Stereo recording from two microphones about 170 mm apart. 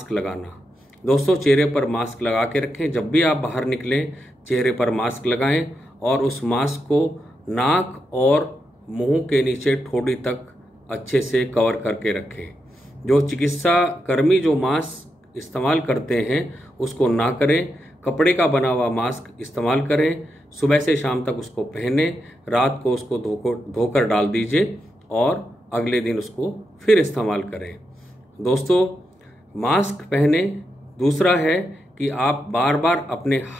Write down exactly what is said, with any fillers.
Mask लगाना। दोस्तों, चेहरे पर मास्क लगा के रखें। जब भी आप बाहर निकलें चेहरे पर मास्क लगाएं और उस मास्क को नाक और मुंह के नीचे ठोड़ी तक अच्छे से कवर करके रखें। जो चिकित्सा कर्मी जो मास्क इस्तेमाल करते हैं उसको ना करें, कपड़े का बना हुआ मास्क इस्तेमाल करें। सुबह से शाम तक उसको पहने, रात को उसको धोकर धोकर डाल दीजिए और अगले दिन उसको फिर इस्तेमाल करें। दोस्तों, मास्क पहने। दूसरा है कि आप बार बार अपने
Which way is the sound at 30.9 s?
Centre (ahead or behind).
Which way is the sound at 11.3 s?
5° left (ahead or behind).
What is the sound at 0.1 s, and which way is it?
A man's voice, centre (ahead or behind).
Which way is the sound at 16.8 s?
Centre (ahead or behind).